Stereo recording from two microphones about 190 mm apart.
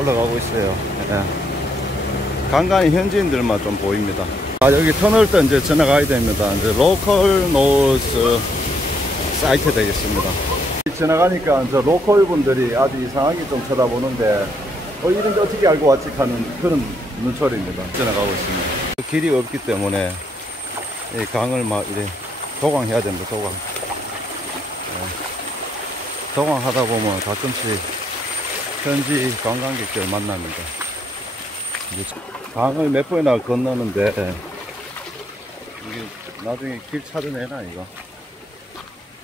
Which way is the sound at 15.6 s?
20° right (ahead or behind).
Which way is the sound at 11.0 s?
15° right (ahead or behind).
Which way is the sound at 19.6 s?
5° left (ahead or behind).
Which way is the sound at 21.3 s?
Centre (ahead or behind).